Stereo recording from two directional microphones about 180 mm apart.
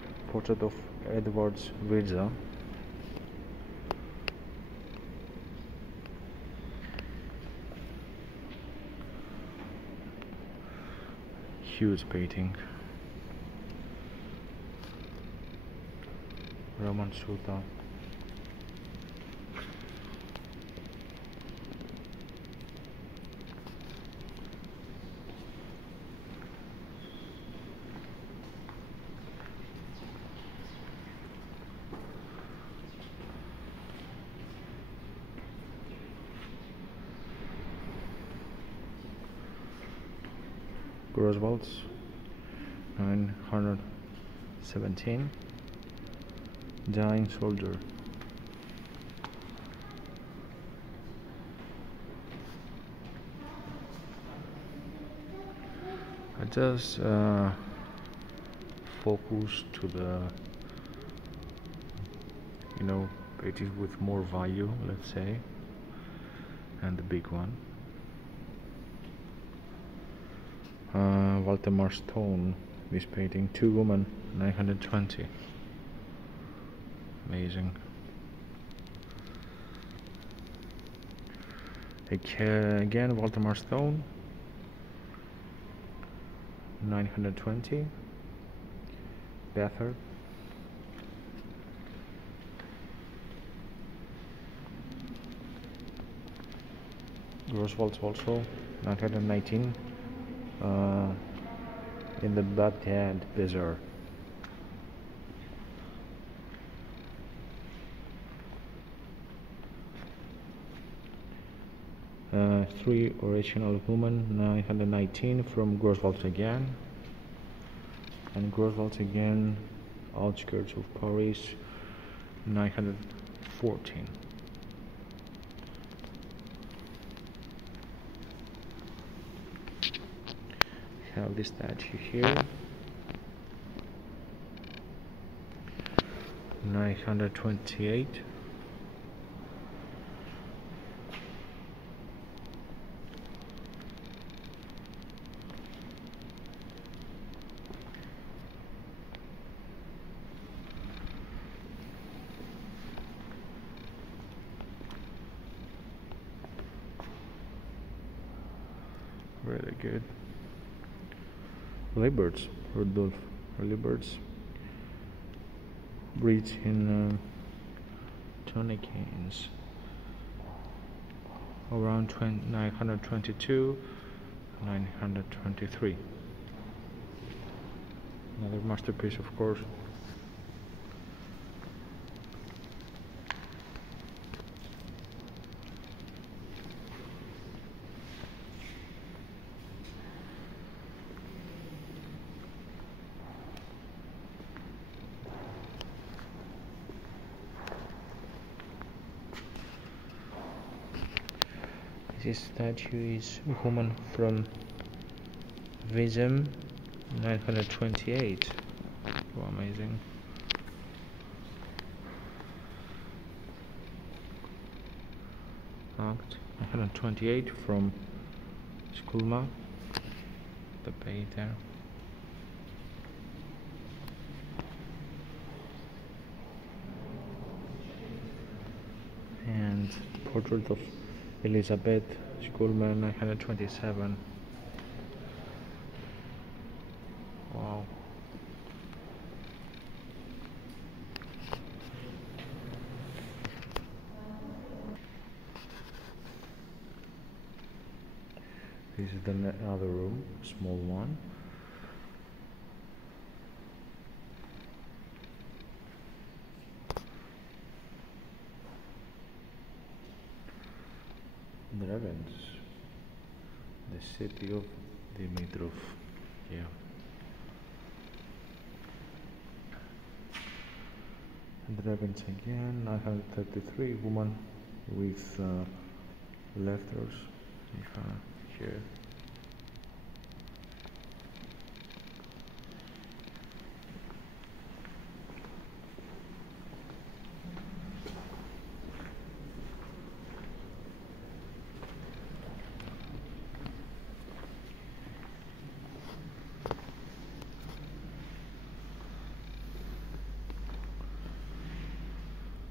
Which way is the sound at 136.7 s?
10° left (ahead or behind).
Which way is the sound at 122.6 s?
15° right (ahead or behind).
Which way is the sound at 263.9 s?
10° left (ahead or behind).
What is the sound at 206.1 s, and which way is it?
Speech, 10° right (ahead or behind).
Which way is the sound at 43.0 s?
5° right (ahead or behind).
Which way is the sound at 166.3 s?
20° right (ahead or behind).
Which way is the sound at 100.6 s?
15° right (ahead or behind).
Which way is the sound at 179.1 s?
Centre (ahead or behind).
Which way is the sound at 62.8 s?
5° right (ahead or behind).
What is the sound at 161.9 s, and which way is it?
Speech, 20° right (ahead or behind).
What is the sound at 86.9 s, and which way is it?
Speech, 15° right (ahead or behind).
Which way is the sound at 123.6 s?
Centre (ahead or behind).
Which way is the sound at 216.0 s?
50° right (ahead or behind).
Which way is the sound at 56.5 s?
15° left (ahead or behind).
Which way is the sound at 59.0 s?
15° left (ahead or behind).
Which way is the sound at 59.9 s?
5° left (ahead or behind).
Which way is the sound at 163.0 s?
20° right (ahead or behind).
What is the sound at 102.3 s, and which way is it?
Speech, 25° right (ahead or behind).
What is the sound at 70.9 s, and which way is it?
Speech, centre (ahead or behind).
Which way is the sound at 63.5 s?
10° left (ahead or behind).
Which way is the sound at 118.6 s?
20° right (ahead or behind).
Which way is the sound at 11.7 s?
5° left (ahead or behind).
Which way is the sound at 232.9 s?
25° right (ahead or behind).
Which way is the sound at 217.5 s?
30° right (ahead or behind).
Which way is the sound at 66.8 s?
Centre (ahead or behind).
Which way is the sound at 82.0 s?
5° left (ahead or behind).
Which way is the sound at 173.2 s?
10° left (ahead or behind).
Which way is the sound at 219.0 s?
20° right (ahead or behind).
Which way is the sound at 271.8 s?
25° right (ahead or behind).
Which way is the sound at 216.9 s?
10° right (ahead or behind).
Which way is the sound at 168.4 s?
30° right (ahead or behind).